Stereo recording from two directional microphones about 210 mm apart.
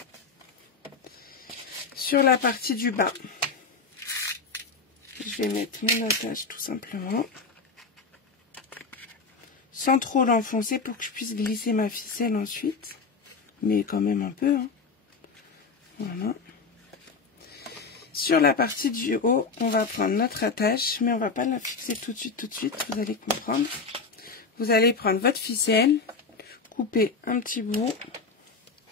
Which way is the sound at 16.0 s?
45° left (ahead or behind).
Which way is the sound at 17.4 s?
50° left (ahead or behind).